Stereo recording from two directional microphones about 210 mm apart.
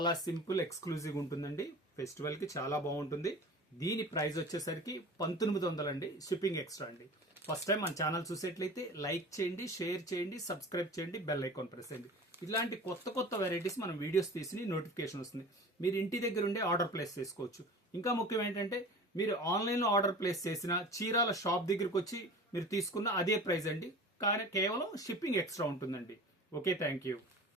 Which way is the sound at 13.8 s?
15° left (ahead or behind).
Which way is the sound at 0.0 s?
20° left (ahead or behind).